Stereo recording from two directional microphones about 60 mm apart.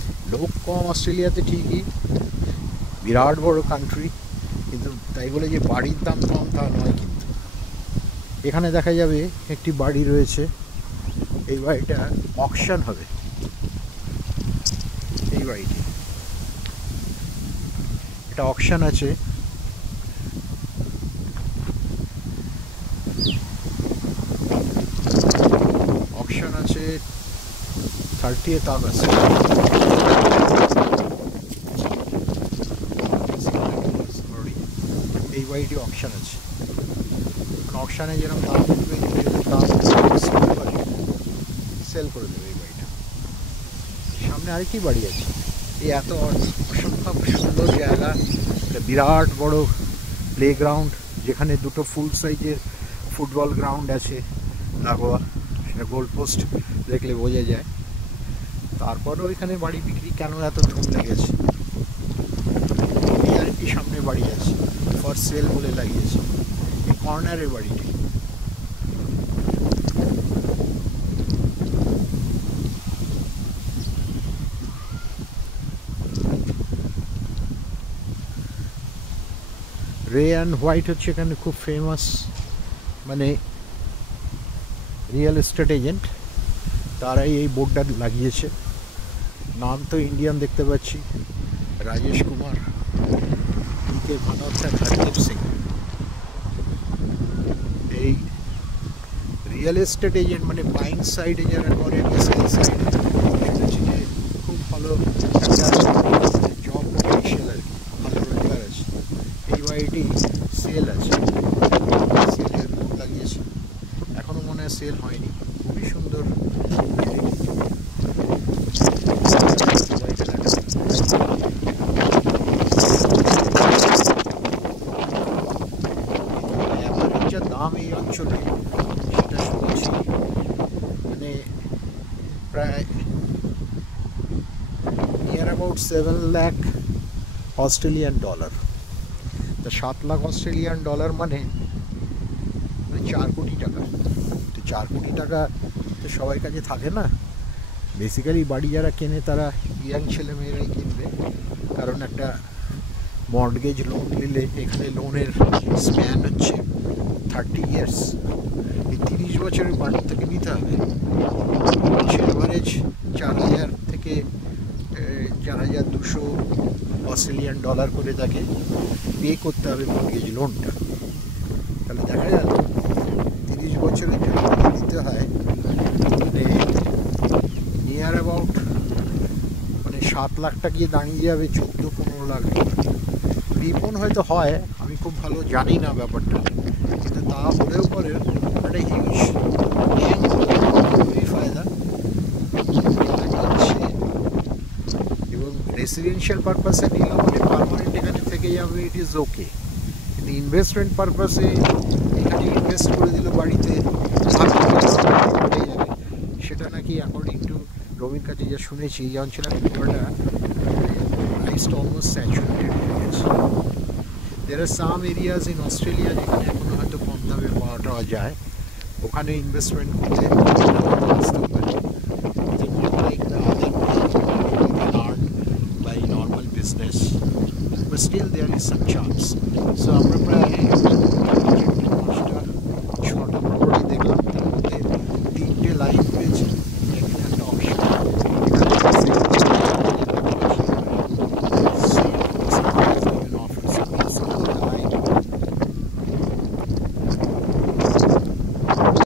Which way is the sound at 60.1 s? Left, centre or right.
Left.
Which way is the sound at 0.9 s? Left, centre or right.
Centre.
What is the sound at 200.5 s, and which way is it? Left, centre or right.
Speech, centre.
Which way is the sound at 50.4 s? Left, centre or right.
Right.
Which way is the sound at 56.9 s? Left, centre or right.
Centre.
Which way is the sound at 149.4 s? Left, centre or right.
Centre.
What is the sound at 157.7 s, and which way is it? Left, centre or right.
Speech, left.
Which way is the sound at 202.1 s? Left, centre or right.
Centre.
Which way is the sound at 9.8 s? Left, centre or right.
Left.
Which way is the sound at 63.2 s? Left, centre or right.
Centre.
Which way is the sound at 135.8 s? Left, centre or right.
Left.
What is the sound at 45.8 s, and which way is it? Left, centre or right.
Speech, centre.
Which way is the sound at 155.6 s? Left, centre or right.
Centre.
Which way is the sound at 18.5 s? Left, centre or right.
Centre.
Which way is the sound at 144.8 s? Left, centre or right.
Left.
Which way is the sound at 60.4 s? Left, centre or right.
Centre.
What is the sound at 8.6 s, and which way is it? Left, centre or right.
Speech, centre.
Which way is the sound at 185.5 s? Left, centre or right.
Centre.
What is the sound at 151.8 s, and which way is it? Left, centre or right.
Speech, left.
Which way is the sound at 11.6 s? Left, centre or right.
Left.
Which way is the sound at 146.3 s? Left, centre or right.
Left.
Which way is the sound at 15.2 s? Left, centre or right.
Centre.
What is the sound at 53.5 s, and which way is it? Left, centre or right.
Speech, right.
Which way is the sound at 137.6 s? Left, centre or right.
Left.